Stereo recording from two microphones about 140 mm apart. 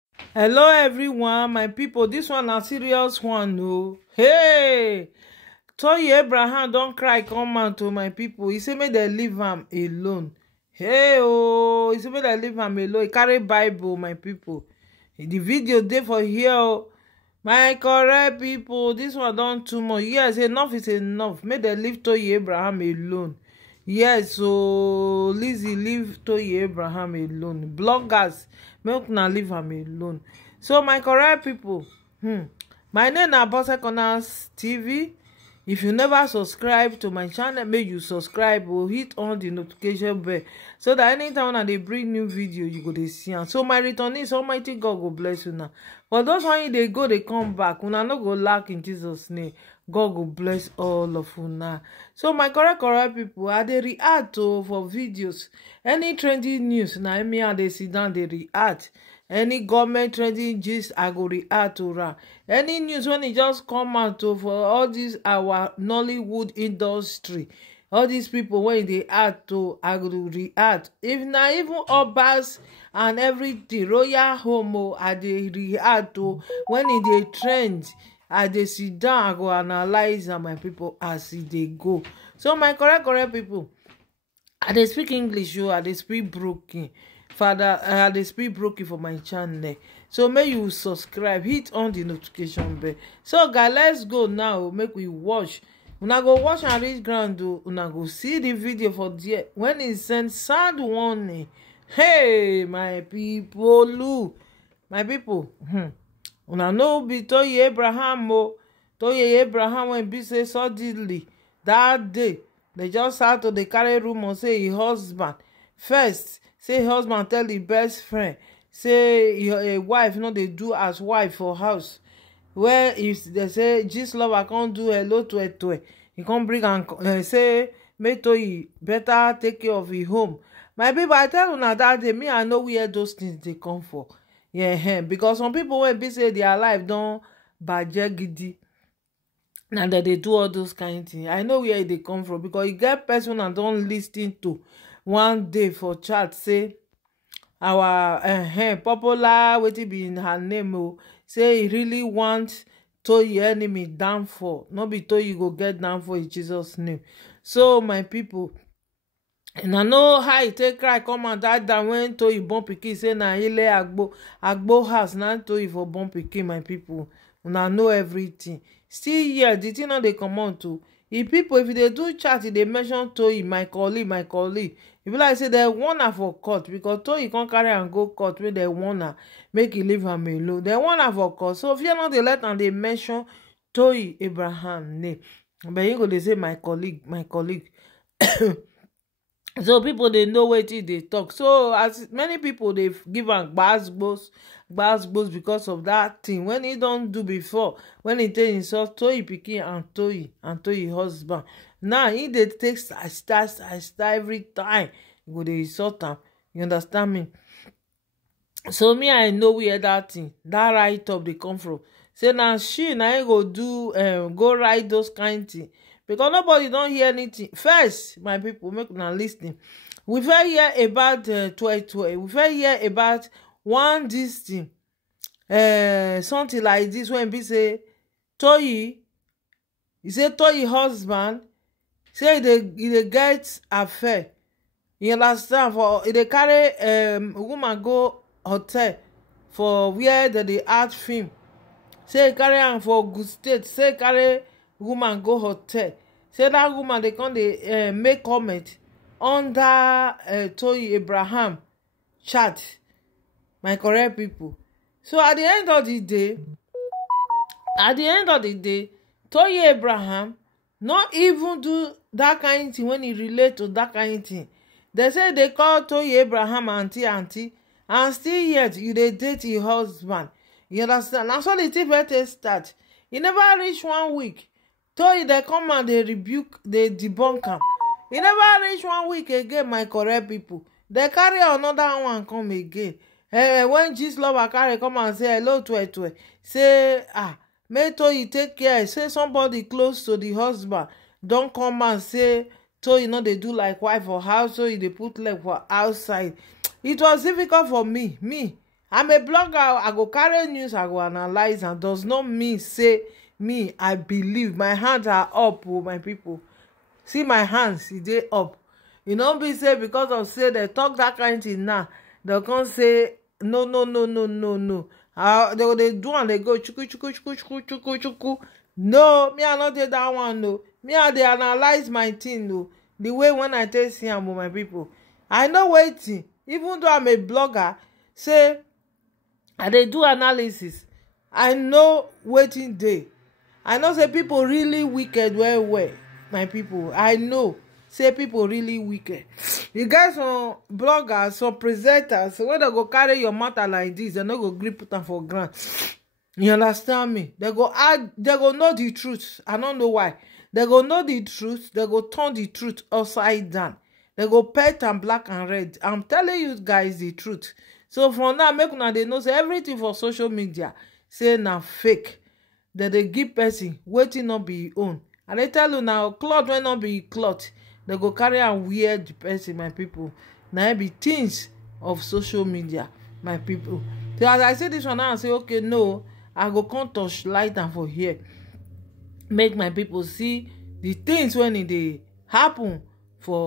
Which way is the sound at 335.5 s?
35° left (ahead or behind).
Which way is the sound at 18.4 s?
30° left (ahead or behind).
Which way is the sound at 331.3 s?
30° left (ahead or behind).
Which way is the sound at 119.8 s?
30° left (ahead or behind).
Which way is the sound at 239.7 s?
25° left (ahead or behind).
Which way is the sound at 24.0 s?
25° left (ahead or behind).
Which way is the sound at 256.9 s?
20° left (ahead or behind).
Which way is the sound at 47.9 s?
15° left (ahead or behind).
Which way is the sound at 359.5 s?
25° left (ahead or behind).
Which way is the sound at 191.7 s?
25° left (ahead or behind).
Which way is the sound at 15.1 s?
20° left (ahead or behind).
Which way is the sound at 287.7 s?
25° left (ahead or behind).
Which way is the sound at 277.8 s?
20° left (ahead or behind).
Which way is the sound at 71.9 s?
35° left (ahead or behind).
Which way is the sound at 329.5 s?
15° left (ahead or behind).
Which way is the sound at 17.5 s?
35° left (ahead or behind).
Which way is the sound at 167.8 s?
25° left (ahead or behind).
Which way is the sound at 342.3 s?
20° left (ahead or behind).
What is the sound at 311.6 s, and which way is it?
Speech, 15° left (ahead or behind).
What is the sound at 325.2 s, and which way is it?
Speech, 25° left (ahead or behind).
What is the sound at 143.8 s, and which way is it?
Speech, 25° left (ahead or behind).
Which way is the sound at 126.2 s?
15° left (ahead or behind).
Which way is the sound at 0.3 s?
25° left (ahead or behind).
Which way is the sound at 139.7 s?
25° left (ahead or behind).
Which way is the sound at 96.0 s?
35° left (ahead or behind).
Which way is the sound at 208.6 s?
25° left (ahead or behind).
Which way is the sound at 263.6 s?
35° left (ahead or behind).